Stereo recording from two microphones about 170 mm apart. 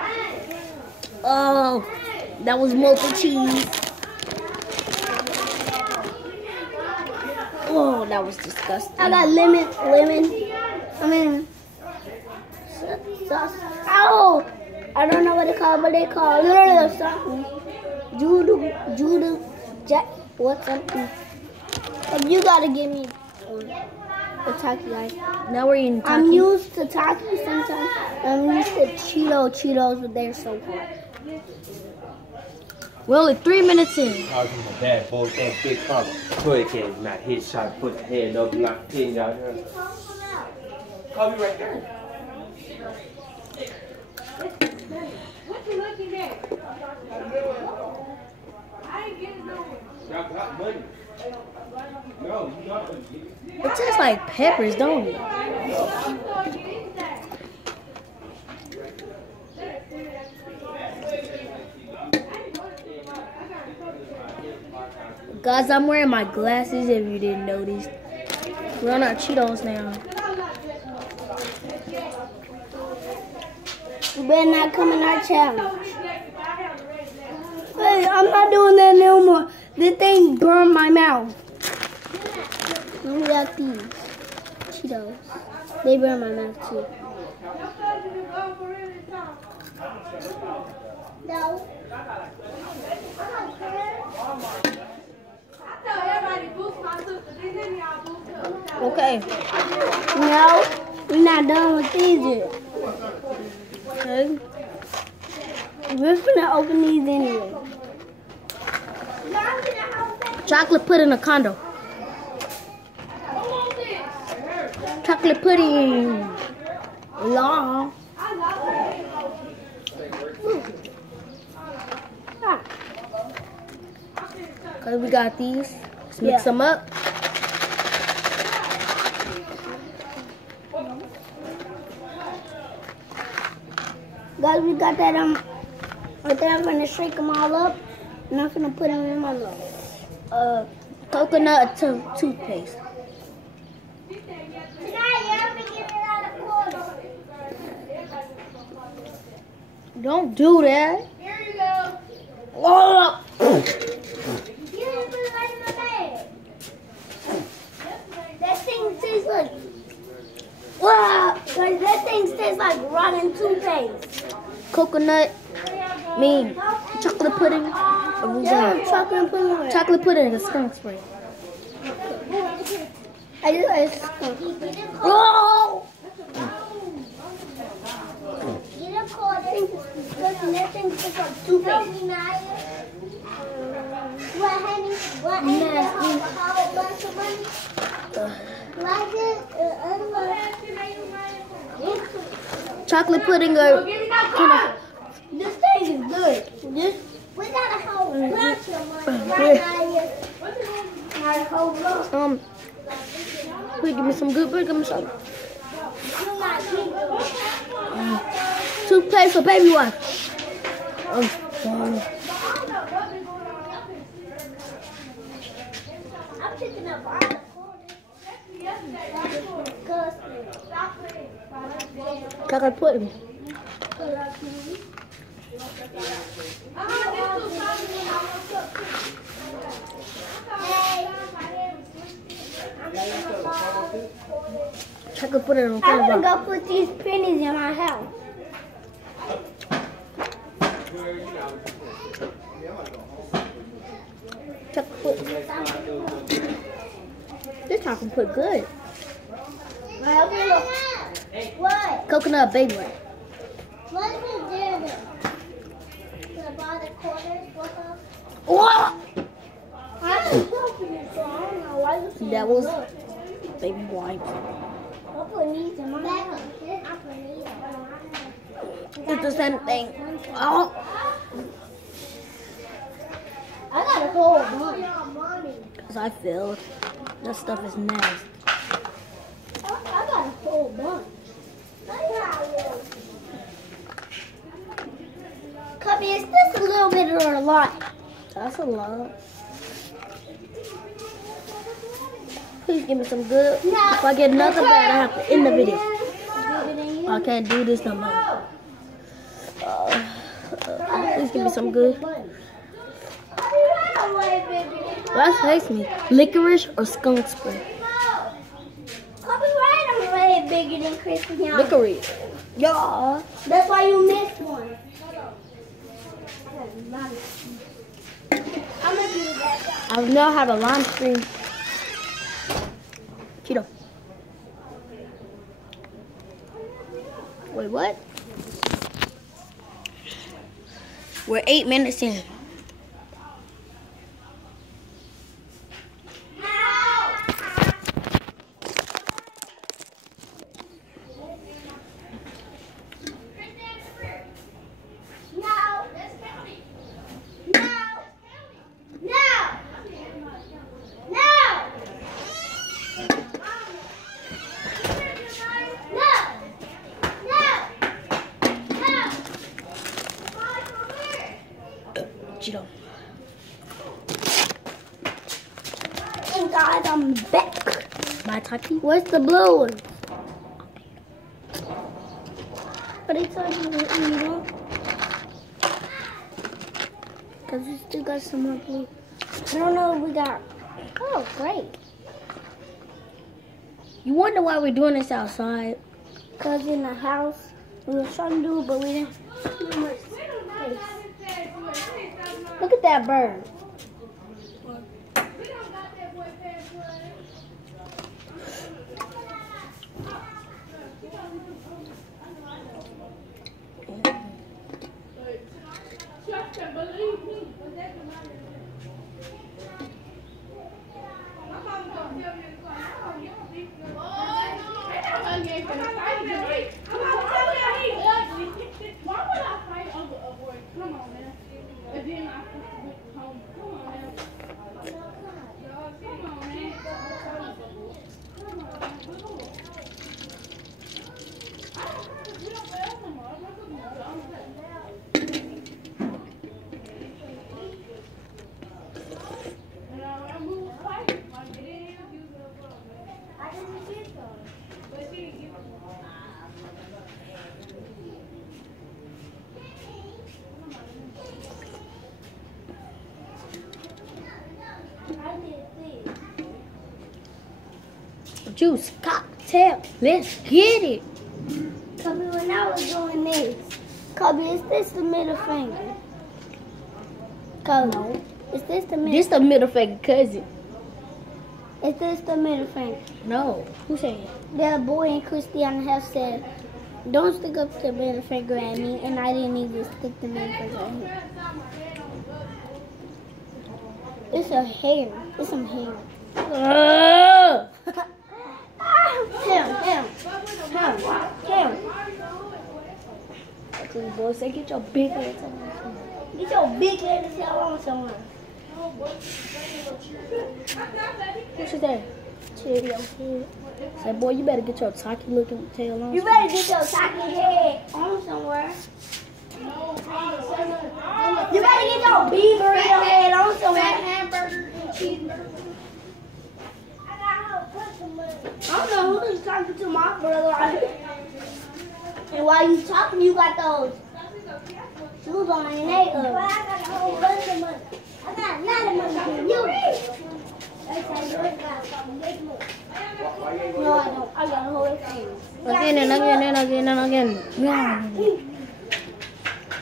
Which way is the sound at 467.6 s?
20° right (ahead or behind).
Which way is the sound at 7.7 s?
5° right (ahead or behind).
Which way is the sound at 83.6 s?
20° right (ahead or behind).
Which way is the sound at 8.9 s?
20° right (ahead or behind).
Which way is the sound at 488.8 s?
20° right (ahead or behind).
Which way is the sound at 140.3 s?
10° left (ahead or behind).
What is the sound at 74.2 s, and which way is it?
A child's voice, 20° right (ahead or behind).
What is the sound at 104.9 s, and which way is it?
Crumpling, 40° right (ahead or behind).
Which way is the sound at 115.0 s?
Centre (ahead or behind).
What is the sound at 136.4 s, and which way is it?
Speech, 15° right (ahead or behind).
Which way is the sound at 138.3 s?
15° right (ahead or behind).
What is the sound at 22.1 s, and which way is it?
A child's voice, 35° right (ahead or behind).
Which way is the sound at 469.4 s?
Centre (ahead or behind).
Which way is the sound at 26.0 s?
20° right (ahead or behind).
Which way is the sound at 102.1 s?
25° right (ahead or behind).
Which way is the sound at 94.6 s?
35° left (ahead or behind).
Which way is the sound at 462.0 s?
20° right (ahead or behind).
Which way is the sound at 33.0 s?
Centre (ahead or behind).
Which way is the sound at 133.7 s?
30° right (ahead or behind).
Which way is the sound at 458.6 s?
Centre (ahead or behind).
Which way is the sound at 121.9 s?
20° right (ahead or behind).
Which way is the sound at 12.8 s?
20° right (ahead or behind).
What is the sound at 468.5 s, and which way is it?
A child's voice, 20° right (ahead or behind).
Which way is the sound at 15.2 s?
15° right (ahead or behind).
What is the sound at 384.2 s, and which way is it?
A woman's voice, centre (ahead or behind).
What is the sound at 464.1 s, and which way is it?
A child's voice, 20° right (ahead or behind).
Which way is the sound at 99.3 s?
35° right (ahead or behind).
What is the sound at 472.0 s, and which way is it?
A woman's voice, 15° right (ahead or behind).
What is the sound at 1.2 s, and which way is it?
A woman's voice, centre (ahead or behind).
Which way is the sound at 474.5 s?
15° right (ahead or behind).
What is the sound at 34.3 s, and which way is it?
Speech, 35° right (ahead or behind).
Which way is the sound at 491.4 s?
35° right (ahead or behind).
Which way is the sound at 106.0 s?
10° right (ahead or behind).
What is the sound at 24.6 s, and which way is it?
A child's voice, 15° right (ahead or behind).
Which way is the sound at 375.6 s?
35° right (ahead or behind).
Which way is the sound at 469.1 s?
Centre (ahead or behind).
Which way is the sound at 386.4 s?
15° right (ahead or behind).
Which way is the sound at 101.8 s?
45° right (ahead or behind).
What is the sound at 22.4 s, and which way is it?
A child's voice, 25° right (ahead or behind).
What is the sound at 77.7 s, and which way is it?
Speech, 15° right (ahead or behind).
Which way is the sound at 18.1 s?
20° right (ahead or behind).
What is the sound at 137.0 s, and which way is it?
A child's voice, 25° right (ahead or behind).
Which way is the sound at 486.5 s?
10° left (ahead or behind).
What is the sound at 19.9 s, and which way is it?
A child's voice, 20° right (ahead or behind).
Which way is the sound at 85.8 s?
20° right (ahead or behind).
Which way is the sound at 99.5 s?
15° right (ahead or behind).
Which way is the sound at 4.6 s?
30° right (ahead or behind).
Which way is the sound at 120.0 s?
20° right (ahead or behind).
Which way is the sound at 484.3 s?
20° right (ahead or behind).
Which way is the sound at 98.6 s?
Centre (ahead or behind).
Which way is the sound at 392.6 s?
5° left (ahead or behind).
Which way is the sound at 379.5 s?
15° right (ahead or behind).